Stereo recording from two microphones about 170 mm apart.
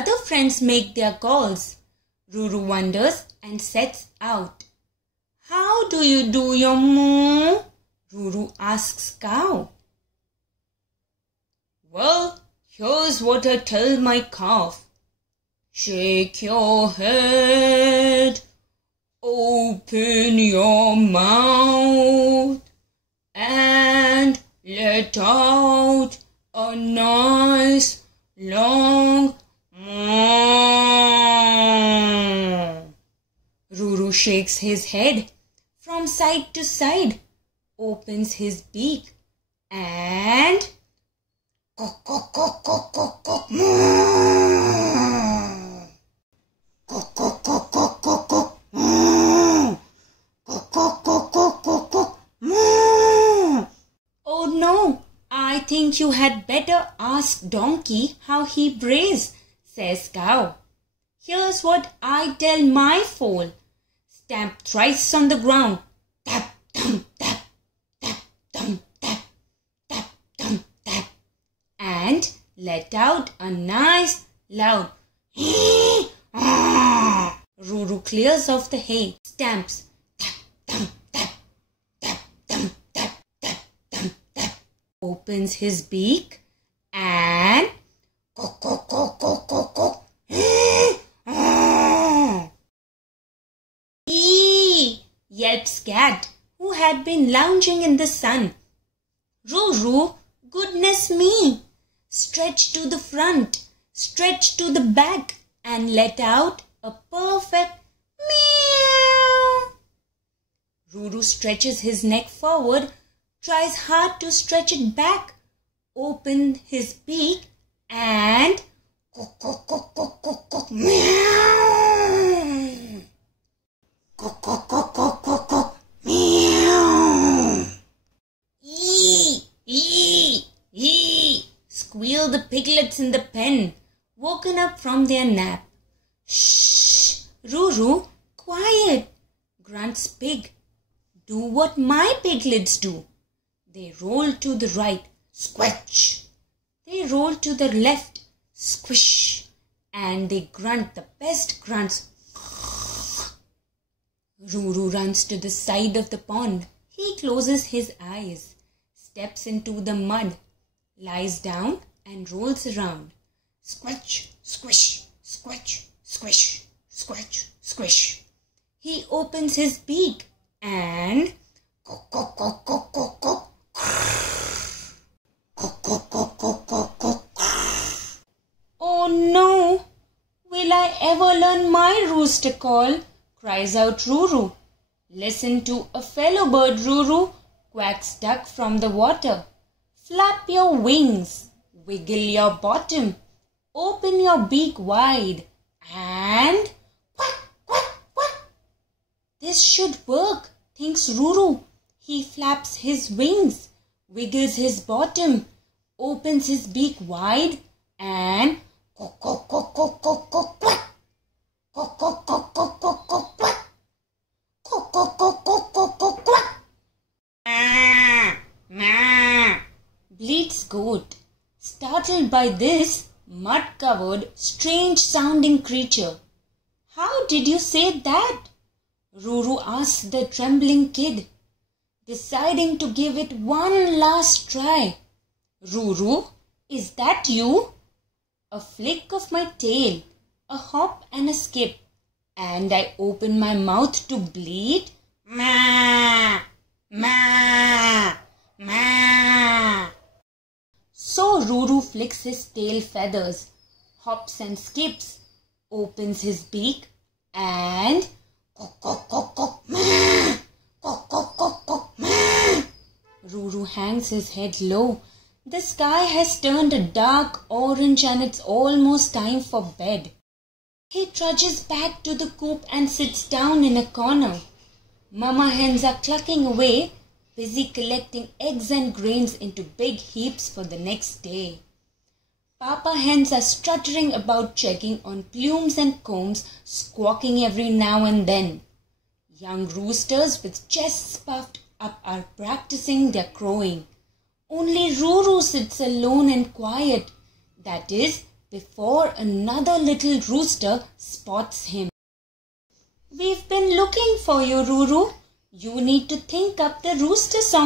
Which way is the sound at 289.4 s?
40° right (ahead or behind).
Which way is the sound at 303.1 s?
30° right (ahead or behind).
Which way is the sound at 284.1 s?
40° right (ahead or behind).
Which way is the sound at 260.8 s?
30° right (ahead or behind).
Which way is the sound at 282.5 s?
40° right (ahead or behind).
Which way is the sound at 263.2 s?
30° right (ahead or behind).